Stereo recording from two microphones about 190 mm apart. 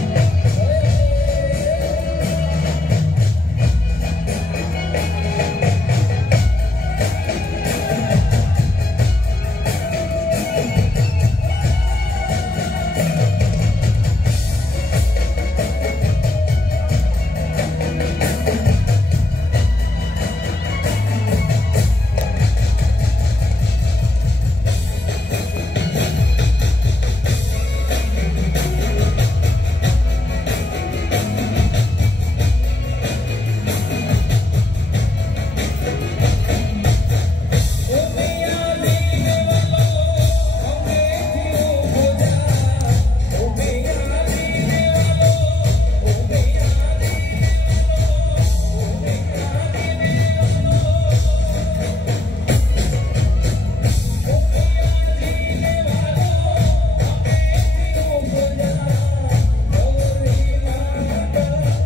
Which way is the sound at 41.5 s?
65° left (ahead or behind).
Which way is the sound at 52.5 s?
70° left (ahead or behind).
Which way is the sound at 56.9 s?
70° left (ahead or behind).